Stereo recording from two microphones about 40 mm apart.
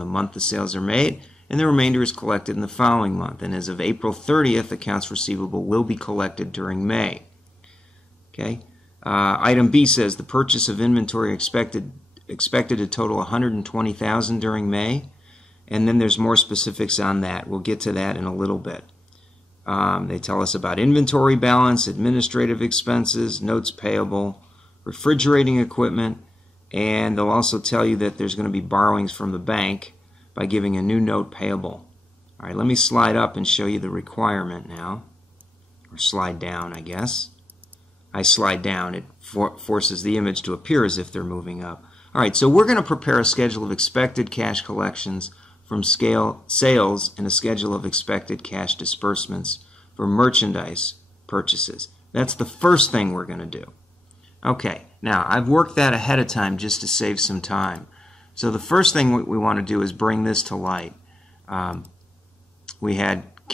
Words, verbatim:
the month the sales are made, and the remainder is collected in the following month. And as of April thirtieth, accounts receivable will be collected during May. Okay. Uh, item B says the purchase of inventory expected expected to total one hundred twenty thousand dollars during May, and then there's more specifics on that. We'll get to that in a little bit. Um, they tell us about inventory balance, administrative expenses, notes payable, refrigerating equipment, and they'll also tell you that there's going to be borrowings from the bank by giving a new note payable. All right, let me slide up and show you the requirement now, or slide down, I guess. I slide down, it for forces the image to appear as if they're moving up. All right, so we're going to prepare a schedule of expected cash collections from scale sales and a schedule of expected cash disbursements for merchandise purchases. That's the first thing we're going to do. Okay, now I've worked that ahead of time just to save some time. So the first thing we want to do is bring this to light. Um, we had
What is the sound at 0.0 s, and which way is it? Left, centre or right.
Speech, left.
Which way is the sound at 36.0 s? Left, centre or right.
Centre.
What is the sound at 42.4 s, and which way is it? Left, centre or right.
Speech, left.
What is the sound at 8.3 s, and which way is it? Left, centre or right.
Speech, left.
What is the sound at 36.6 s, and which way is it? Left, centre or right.
Speech, left.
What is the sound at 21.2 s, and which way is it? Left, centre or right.
Speech, centre.